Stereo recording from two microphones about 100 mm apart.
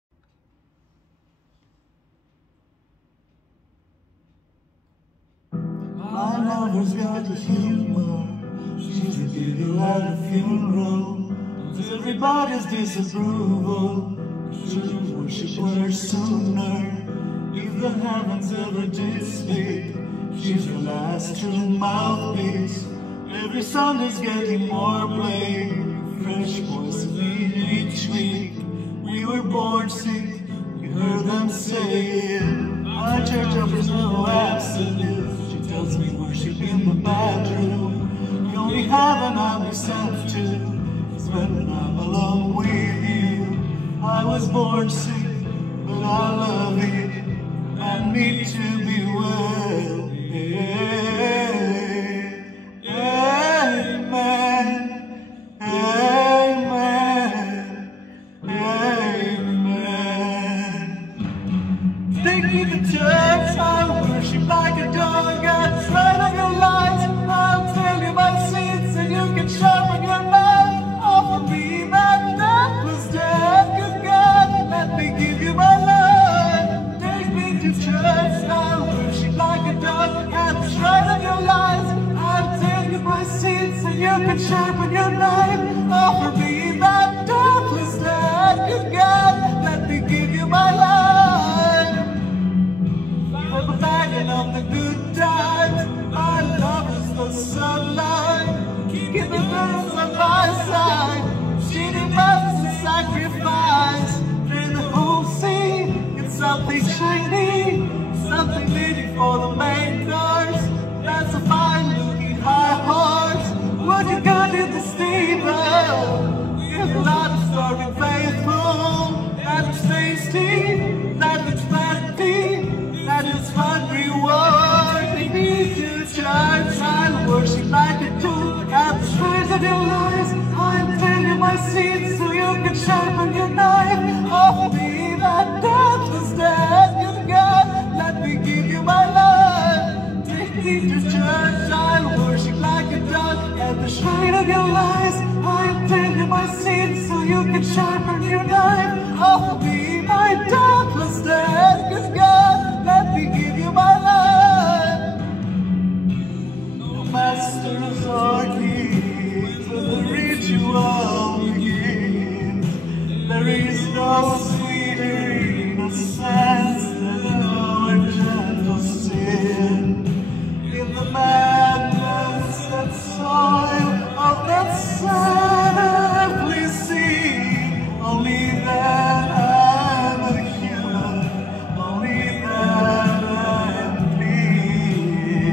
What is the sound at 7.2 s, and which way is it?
Music, 10° right (ahead or behind).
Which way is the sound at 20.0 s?
55° left (ahead or behind).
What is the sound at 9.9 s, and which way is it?
Music, 25° left (ahead or behind).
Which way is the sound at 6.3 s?
5° right (ahead or behind).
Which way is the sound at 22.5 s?
50° left (ahead or behind).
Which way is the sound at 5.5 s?
45° left (ahead or behind).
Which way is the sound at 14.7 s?
40° left (ahead or behind).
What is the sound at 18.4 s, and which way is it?
Music, 45° left (ahead or behind).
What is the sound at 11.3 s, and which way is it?
Music, 45° left (ahead or behind).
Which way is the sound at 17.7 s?
25° left (ahead or behind).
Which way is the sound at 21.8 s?
40° left (ahead or behind).